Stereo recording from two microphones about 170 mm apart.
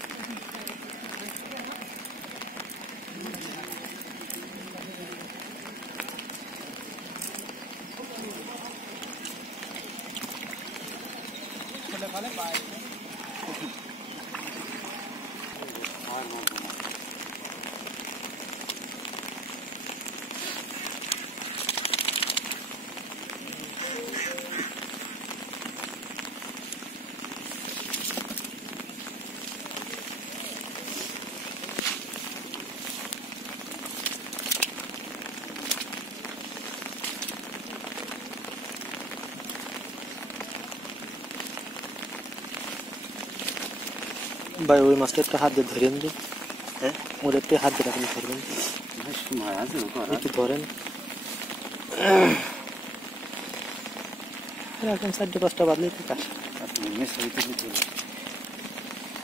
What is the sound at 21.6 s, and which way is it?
Typewriter, 35° left (ahead or behind).